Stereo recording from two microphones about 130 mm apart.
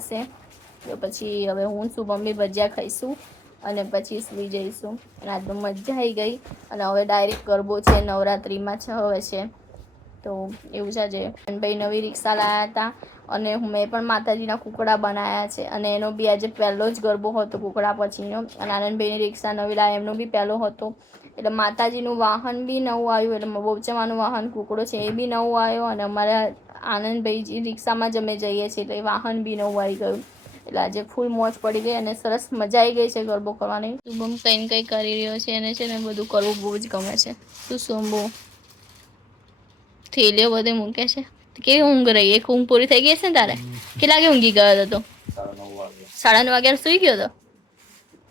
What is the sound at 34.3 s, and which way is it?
Speech, 25° right (ahead or behind).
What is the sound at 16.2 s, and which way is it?
A woman's voice, 20° left (ahead or behind).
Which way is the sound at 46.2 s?
30° right (ahead or behind).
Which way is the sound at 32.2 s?
15° left (ahead or behind).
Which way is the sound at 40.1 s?
30° right (ahead or behind).